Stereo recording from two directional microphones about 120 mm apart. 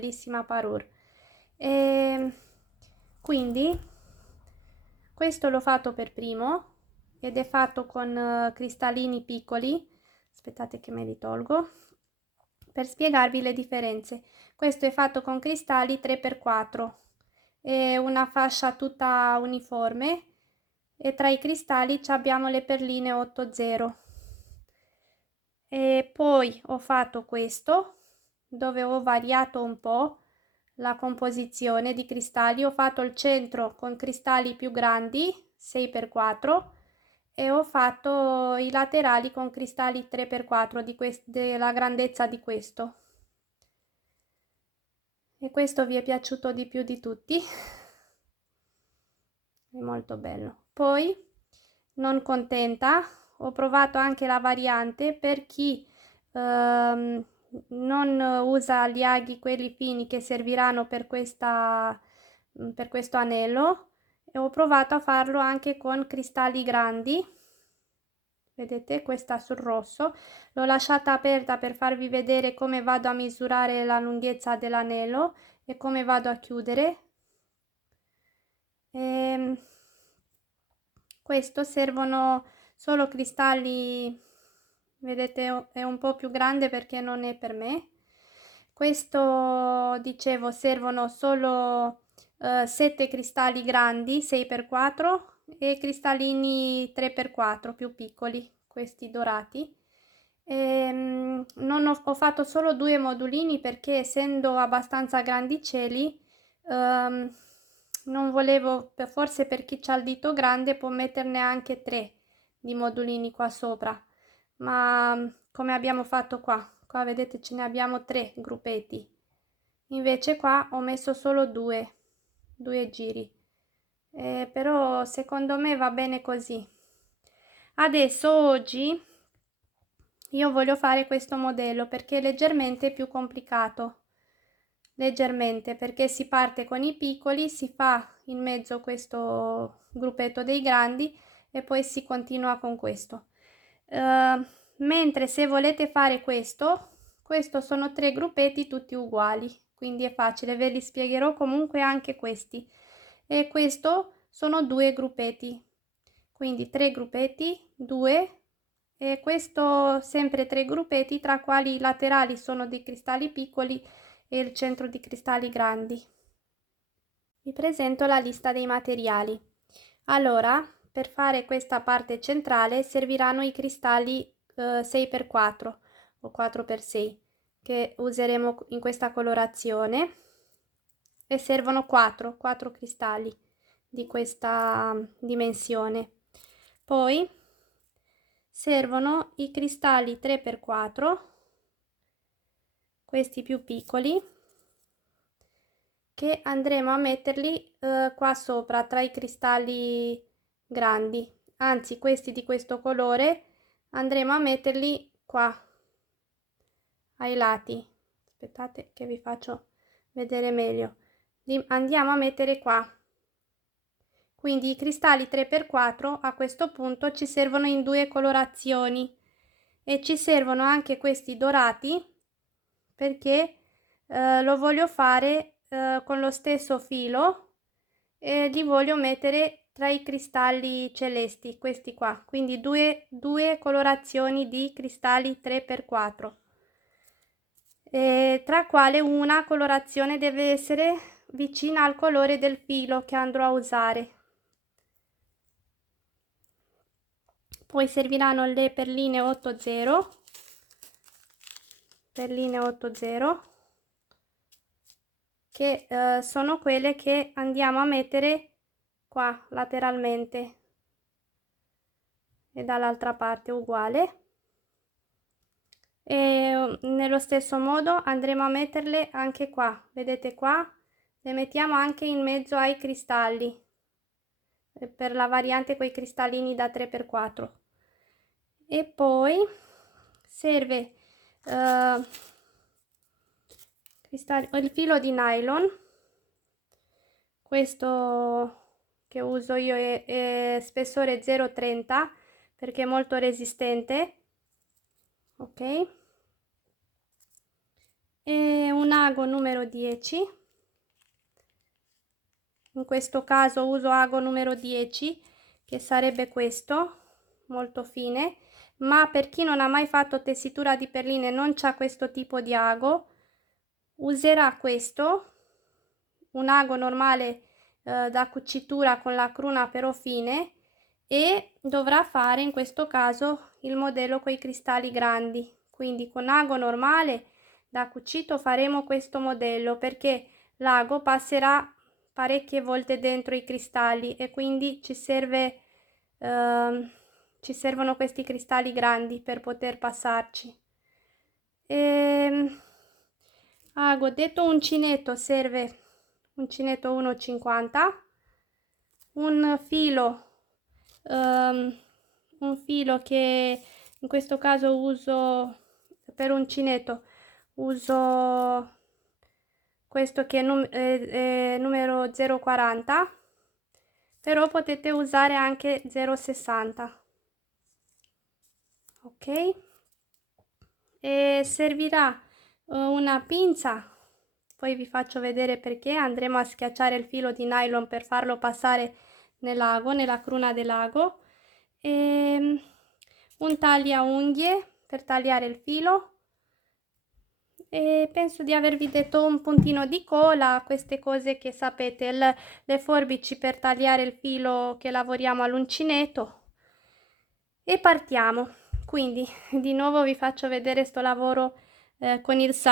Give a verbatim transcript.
bellissima parure. E quindi questo l'ho fatto per primo ed è fatto con uh, cristallini piccoli. Aspettate che me li tolgo per spiegarvi le differenze. Questo è fatto con cristalli tre per quattro, è una fascia tutta uniforme e tra i cristalli abbiamo le perline otto zero. E poi ho fatto questo dove ho variato un po' la composizione di cristalli. Ho fatto il centro con cristalli più grandi sei per quattro e ho fatto i laterali con cristalli tre per quattro di della grandezza di questo, e questo vi è piaciuto di più di tutti, è molto bello. Poi, non contenta, ho provato anche la variante per chi ehm, non usa gli aghi quelli fini che serviranno per questa per questo anello, e ho provato a farlo anche con cristalli grandi. Vedete, questa sul rosso l'ho lasciata aperta per farvi vedere come vado a misurare la lunghezza dell'anello e come vado a chiudere. E questo servono solo cristalli, vedete è un po' più grande perché non è per me. Questo, dicevo, servono solo uh, sette cristalli grandi sei per quattro e cristallini tre per quattro più piccoli, questi dorati. E, non ho, ho fatto solo due modulini perché, essendo abbastanza grandicelli, um, non volevo, forse per chi ha il dito grande può metterne anche tre di modulini qua sopra, ma come abbiamo fatto qua, qua vedete ce ne abbiamo tre gruppetti, invece qua ho messo solo due due giri, eh, però secondo me va bene così. Adesso oggi io voglio fare questo modello perché è leggermente più complicato, leggermente, perché si parte con i piccoli, si fa in mezzo questo gruppetto dei grandi e poi si continua con questo. Uh, mentre se volete fare questo, questo sono tre gruppetti tutti uguali, quindi è facile, ve li spiegherò comunque anche questi. E questo sono due gruppetti, quindi tre gruppetti, due, e questo sempre tre gruppetti, tra quali i laterali sono dei cristalli piccoli e il centro di cristalli grandi. Vi presento la lista dei materiali. Allora, per fare questa parte centrale serviranno i cristalli eh, sei per quattro o quattro per sei che useremo in questa colorazione, e servono quattro cristalli di questa dimensione. Poi servono i cristalli tre per quattro, questi più piccoli, che andremo a metterli eh, qua sopra tra i cristalli grandi, anzi questi di questo colore andremo a metterli qua ai lati. Aspettate che vi faccio vedere meglio. Li andiamo a mettere qua Quindi i cristalli tre per quattro a questo punto ci servono in due colorazioni e ci servono anche questi dorati perché eh, lo voglio fare eh, con lo stesso filo e li voglio mettere tra i cristalli celesti, questi qua, quindi due, due colorazioni di cristalli tre per quattro, eh, tra quale una colorazione deve essere vicina al colore del filo che andrò a usare. Poi serviranno le perline otto zero, perline otto zero, che eh, sono quelle che andiamo a mettere qua lateralmente e dall'altra parte uguale, e nello stesso modo andremo a metterle anche qua, vedete qua, le mettiamo anche in mezzo ai cristalli per la variante con i cristallini da tre per quattro. E poi serve uh, il filo di nylon, questo che uso io è, è spessore zero virgola trenta perché è molto resistente, ok, e un ago numero dieci, in questo caso uso ago numero dieci che sarebbe questo, molto fine, ma per chi non ha mai fatto tessitura di perline e non c'ha questo tipo di ago, userà questo, un ago normale eh, da cucitura con la cruna però fine, e dovrà fare in questo caso il modello con i cristalli grandi. Quindi con ago normale da cucito faremo questo modello perché l'ago passerà parecchie volte dentro i cristalli e quindi ci serve eh, ci servono questi cristalli grandi per poter passarci. E, ago detto uncinetto, serve uncinetto uno virgola cinquanta, un filo um, un filo che in questo caso uso per uncinetto, uso questo che è, num è, è numero zero virgola quaranta, però potete usare anche zero virgola sessanta, ok. E servirà uh, una pinza, poi vi faccio vedere perché andremo a schiacciare il filo di nylon per farlo passare nell'ago, nella cruna dell'ago, e un taglia unghie per tagliare il filo, e penso di avervi detto un puntino di cola, queste cose che sapete, il, le forbici per tagliare il filo che lavoriamo all'uncinetto, e partiamo. Quindi di nuovo vi faccio vedere sto lavoro eh, con il sacco.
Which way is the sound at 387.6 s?
65° right (ahead or behind).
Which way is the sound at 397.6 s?
20° right (ahead or behind).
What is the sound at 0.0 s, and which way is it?
Speech, 25° right (ahead or behind).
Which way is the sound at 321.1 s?
35° right (ahead or behind).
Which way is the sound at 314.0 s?
40° right (ahead or behind).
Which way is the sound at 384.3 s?
25° right (ahead or behind).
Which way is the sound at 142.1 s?
25° right (ahead or behind).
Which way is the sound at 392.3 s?
15° right (ahead or behind).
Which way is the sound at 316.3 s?
25° right (ahead or behind).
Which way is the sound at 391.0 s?
10° left (ahead or behind).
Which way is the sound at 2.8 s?
25° right (ahead or behind).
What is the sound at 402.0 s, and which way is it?
Speech, 70° right (ahead or behind).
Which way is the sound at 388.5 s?
40° right (ahead or behind).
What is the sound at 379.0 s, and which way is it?
Speech, 30° right (ahead or behind).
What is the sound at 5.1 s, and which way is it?
Speech, 25° right (ahead or behind).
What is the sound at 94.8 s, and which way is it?
A woman's voice, 25° right (ahead or behind).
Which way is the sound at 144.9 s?
20° right (ahead or behind).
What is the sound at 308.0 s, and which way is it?
Speech, 25° right (ahead or behind).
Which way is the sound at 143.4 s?
10° right (ahead or behind).